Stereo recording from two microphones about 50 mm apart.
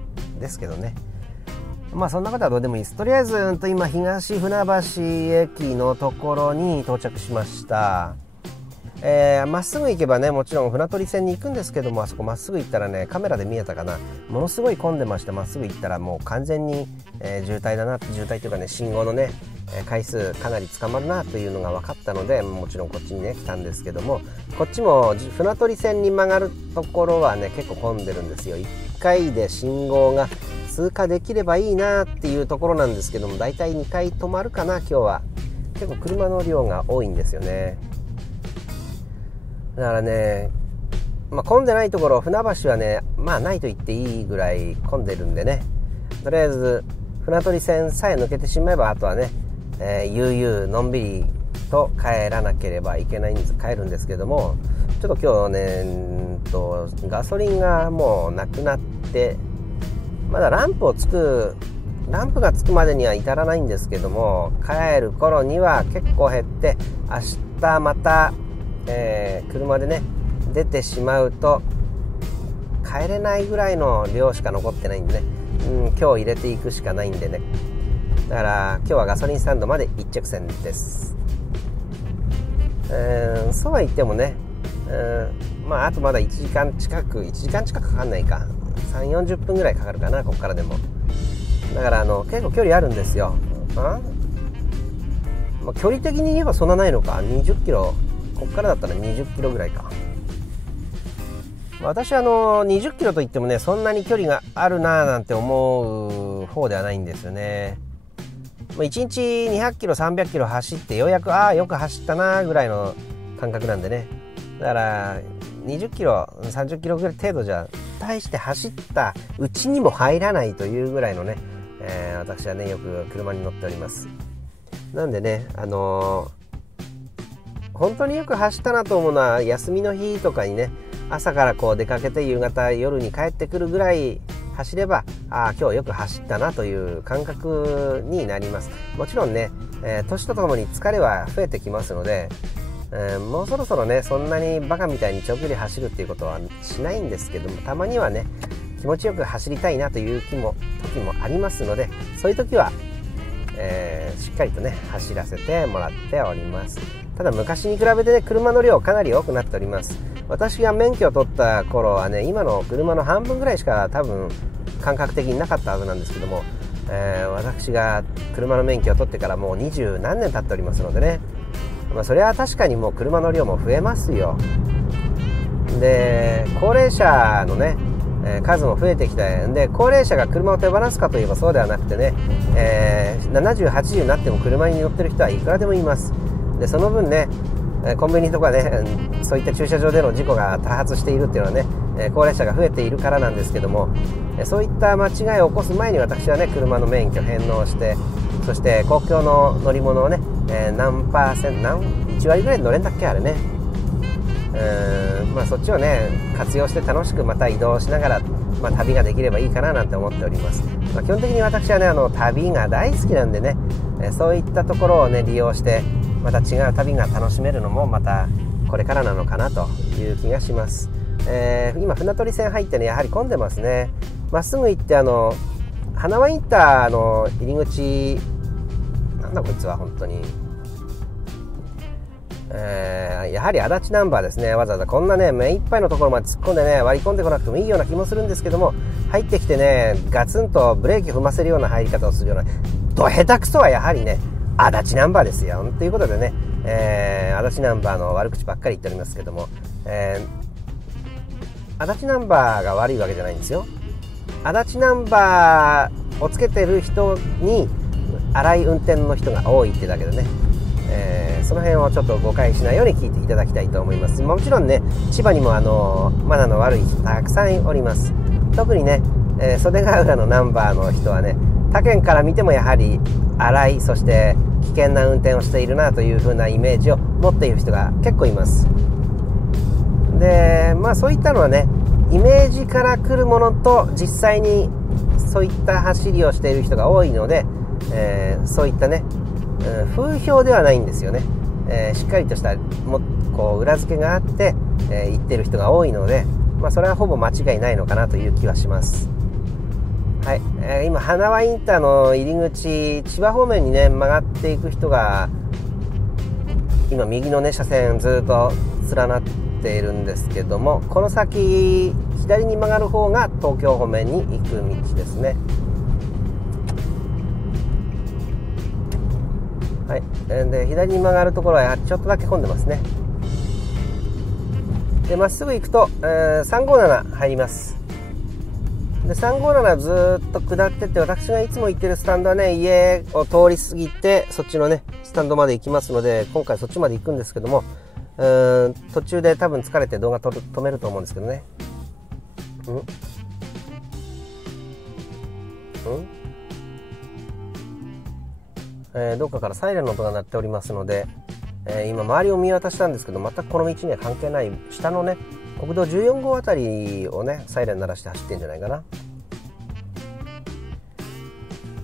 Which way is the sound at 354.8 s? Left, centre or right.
Right.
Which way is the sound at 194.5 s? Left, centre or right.
Right.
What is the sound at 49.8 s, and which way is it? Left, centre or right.
Speech, right.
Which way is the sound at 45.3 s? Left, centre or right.
Right.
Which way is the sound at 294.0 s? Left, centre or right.
Right.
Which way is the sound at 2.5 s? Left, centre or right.
Right.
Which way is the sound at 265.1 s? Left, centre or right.
Right.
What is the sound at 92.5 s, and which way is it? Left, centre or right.
Speech, right.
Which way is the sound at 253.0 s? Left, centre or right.
Right.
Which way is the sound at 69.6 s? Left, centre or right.
Right.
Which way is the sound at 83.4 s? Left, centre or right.
Right.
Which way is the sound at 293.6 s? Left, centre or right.
Right.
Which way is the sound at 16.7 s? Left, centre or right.
Centre.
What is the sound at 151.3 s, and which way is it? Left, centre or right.
Speech, right.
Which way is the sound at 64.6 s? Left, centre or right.
Right.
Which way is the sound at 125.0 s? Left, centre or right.
Centre.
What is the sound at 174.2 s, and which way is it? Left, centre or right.
Speech, centre.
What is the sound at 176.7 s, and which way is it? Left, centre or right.
Speech, right.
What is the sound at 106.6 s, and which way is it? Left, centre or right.
Speech, centre.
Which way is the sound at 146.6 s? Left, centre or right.
Right.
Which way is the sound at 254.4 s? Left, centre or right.
Right.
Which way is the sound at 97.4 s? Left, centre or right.
Centre.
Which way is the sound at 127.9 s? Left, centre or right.
Right.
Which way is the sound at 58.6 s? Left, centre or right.
Centre.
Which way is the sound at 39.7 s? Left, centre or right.
Right.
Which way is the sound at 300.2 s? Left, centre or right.
Right.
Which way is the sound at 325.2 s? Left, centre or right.
Right.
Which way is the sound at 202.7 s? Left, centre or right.
Right.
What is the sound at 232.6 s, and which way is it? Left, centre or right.
Speech, right.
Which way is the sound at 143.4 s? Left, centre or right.
Right.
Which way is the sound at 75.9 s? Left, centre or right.
Right.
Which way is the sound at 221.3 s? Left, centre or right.
Right.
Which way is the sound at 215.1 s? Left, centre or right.
Right.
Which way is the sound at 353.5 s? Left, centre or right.
Right.